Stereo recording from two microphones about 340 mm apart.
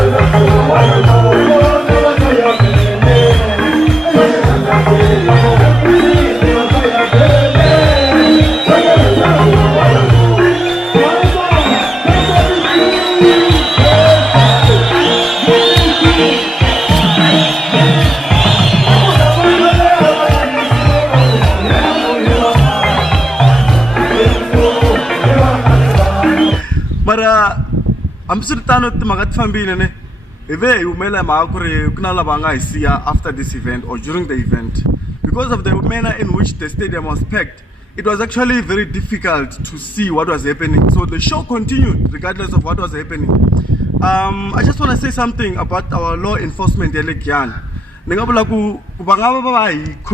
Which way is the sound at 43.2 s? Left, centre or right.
Right.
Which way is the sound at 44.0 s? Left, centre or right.
Centre.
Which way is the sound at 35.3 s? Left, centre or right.
Centre.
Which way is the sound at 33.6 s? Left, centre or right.
Centre.